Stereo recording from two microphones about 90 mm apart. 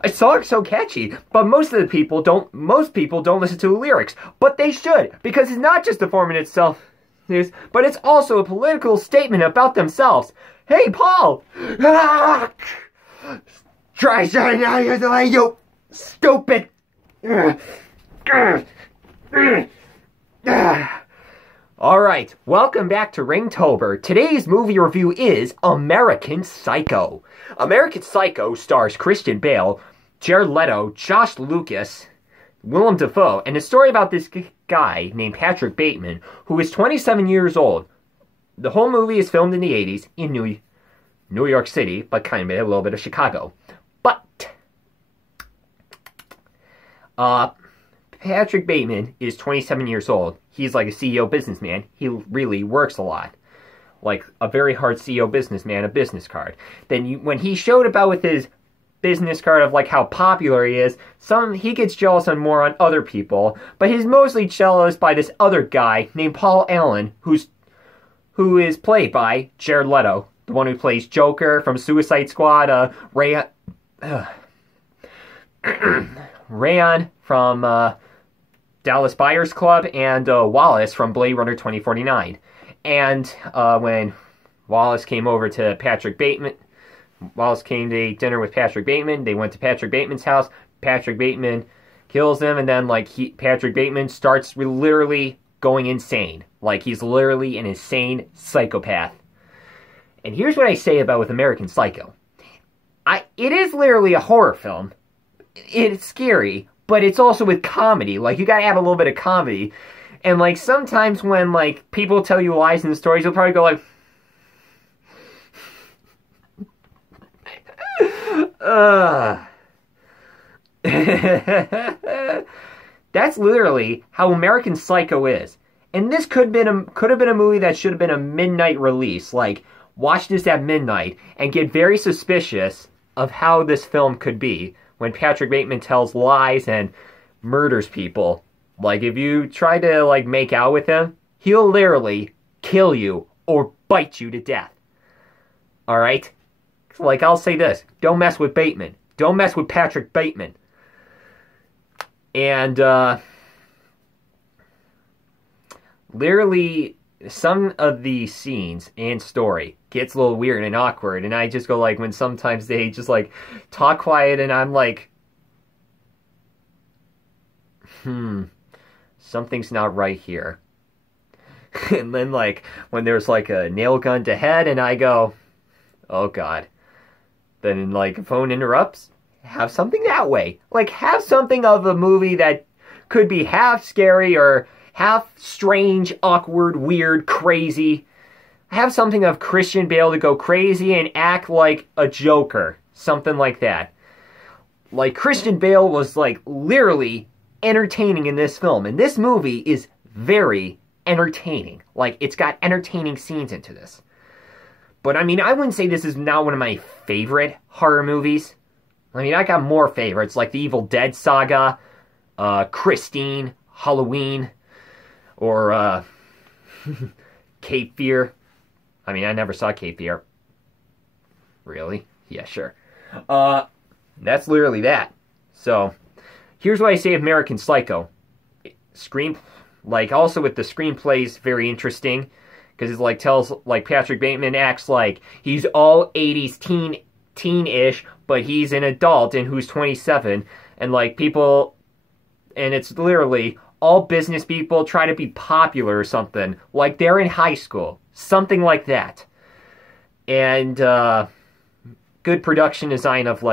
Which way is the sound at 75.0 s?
Centre (ahead or behind).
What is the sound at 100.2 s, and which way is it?
Speech, 20° left (ahead or behind).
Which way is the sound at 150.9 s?
Centre (ahead or behind).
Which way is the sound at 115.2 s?
5° right (ahead or behind).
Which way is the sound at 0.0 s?
15° right (ahead or behind).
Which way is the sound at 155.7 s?
Centre (ahead or behind).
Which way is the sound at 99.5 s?
5° left (ahead or behind).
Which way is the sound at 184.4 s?
5° right (ahead or behind).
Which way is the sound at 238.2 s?
Centre (ahead or behind).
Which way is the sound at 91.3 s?
Centre (ahead or behind).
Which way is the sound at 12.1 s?
15° right (ahead or behind).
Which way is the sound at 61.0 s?
15° left (ahead or behind).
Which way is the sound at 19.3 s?
10° right (ahead or behind).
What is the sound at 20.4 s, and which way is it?
Speech, 15° right (ahead or behind).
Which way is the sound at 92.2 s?
Centre (ahead or behind).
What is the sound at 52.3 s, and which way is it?
Speech, centre (ahead or behind).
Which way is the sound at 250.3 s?
5° right (ahead or behind).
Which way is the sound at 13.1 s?
10° right (ahead or behind).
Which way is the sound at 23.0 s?
5° right (ahead or behind).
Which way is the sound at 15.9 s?
25° right (ahead or behind).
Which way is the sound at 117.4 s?
5° right (ahead or behind).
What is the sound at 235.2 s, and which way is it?
Speech, 10° left (ahead or behind).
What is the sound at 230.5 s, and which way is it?
Speech, centre (ahead or behind).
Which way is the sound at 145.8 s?
10° left (ahead or behind).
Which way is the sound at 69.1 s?
Centre (ahead or behind).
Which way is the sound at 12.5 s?
35° right (ahead or behind).